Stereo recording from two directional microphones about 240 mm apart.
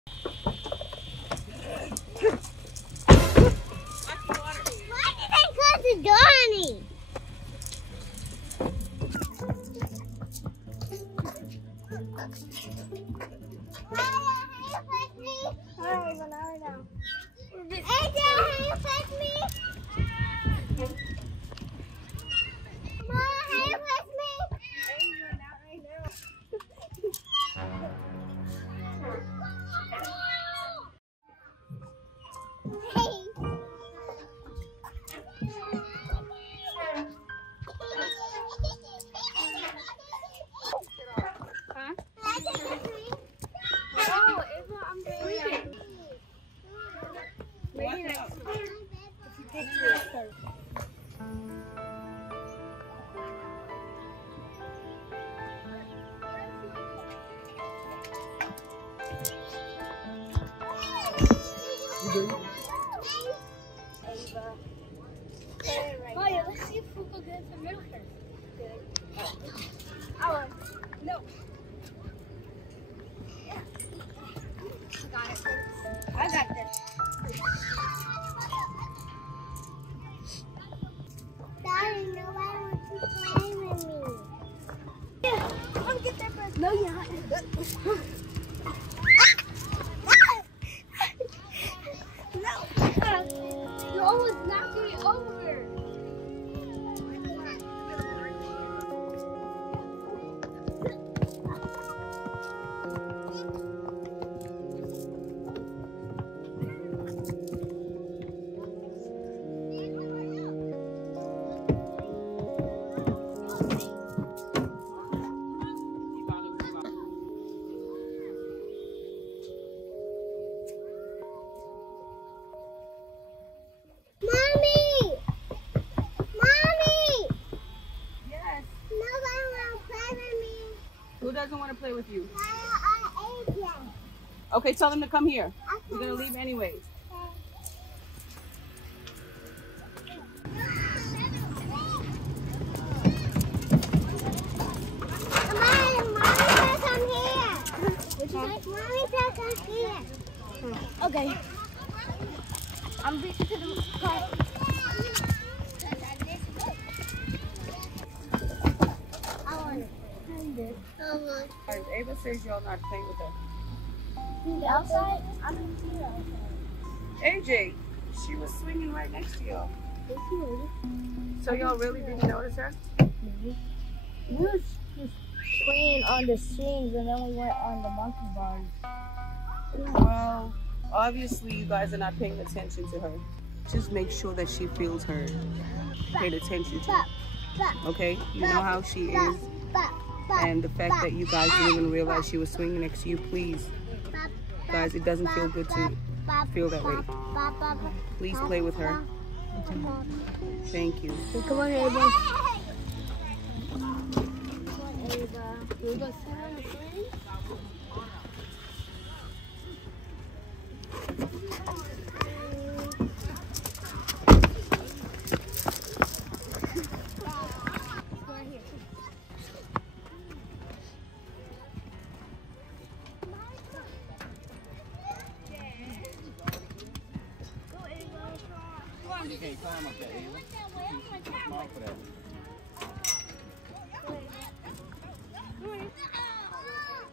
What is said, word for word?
Why did I close the door on me? Olha, let's see if we'll go get some milk first. Good. Oh, no. Yeah. I got it. I got this. Daddy, nobody wants to play with me. Yeah, I'm gonna get that first. No, you're not. You almost knocked me over. Who doesn't want to play with you? Okay, tell them to come here. We're going to leave anyways. Okay. I'm reaching to the car. Ava says y'all not playing with her. The outside? I'm going to see her outside. A J, she was swinging right next to y'all. So y'all really didn't notice her? Mm-hmm. We were just swinging on the swings and then we went on the monkey bars. Well, obviously you guys are not paying attention to her. Just make sure that she feels heard. Paid attention to her. Okay? You know how she is. And the fact that you guys didn't even realize she was swinging next to you, please. Guys, it doesn't feel good to feel that way. Please play with her. Thank you. Come on, Ava. Come on, Ava. We're going to sit on the swing? You can't climb up that, Ava. You're too small for that.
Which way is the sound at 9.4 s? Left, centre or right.
Centre.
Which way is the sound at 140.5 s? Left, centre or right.
Left.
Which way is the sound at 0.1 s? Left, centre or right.
Centre.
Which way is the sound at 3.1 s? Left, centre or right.
Centre.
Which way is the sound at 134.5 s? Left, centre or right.
Centre.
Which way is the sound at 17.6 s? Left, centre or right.
Centre.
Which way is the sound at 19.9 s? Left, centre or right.
Left.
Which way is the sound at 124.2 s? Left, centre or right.
Centre.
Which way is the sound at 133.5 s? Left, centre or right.
Centre.